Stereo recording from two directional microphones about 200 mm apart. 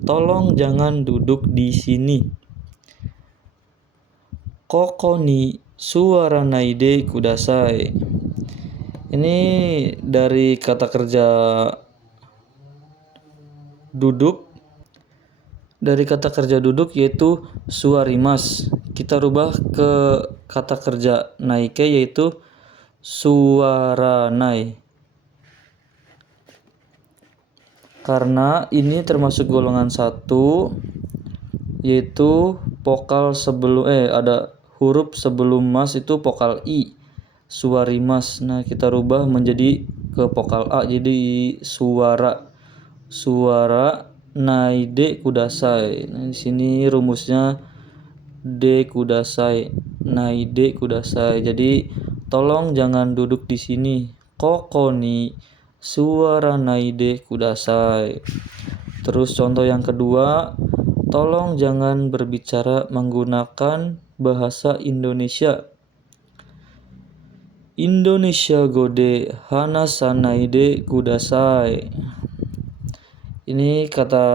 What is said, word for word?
Tolong jangan duduk di sini. Koko ni suara naide kudasai. Ini dari kata kerja duduk. Dari kata kerja duduk yaitu suarimas. Kita rubah ke kata kerja naike yaitu suaranai. Karena ini termasuk golongan satu, yaitu vokal sebelum eh ada huruf sebelum mas itu vokal i, suarimas. Nah, kita rubah menjadi ke vokal a jadi suara. Suara naide kudasai. Nah, di sini rumusnya de kudasai, naide kudasai. Jadi tolong jangan duduk di sini. Koko ni suara naide kudasai. Terus contoh yang kedua, tolong jangan berbicara menggunakan bahasa Indonesia. Indonesia gode hanasa naide kudasai. Ini kata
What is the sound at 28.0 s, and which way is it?
Speech, 15° right (ahead or behind).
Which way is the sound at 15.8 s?
30° right (ahead or behind).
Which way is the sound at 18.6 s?
30° right (ahead or behind).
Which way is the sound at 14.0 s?
30° right (ahead or behind).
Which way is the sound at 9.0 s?
30° right (ahead or behind).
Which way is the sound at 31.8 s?
20° right (ahead or behind).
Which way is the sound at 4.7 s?
30° right (ahead or behind).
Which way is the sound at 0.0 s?
30° right (ahead or behind).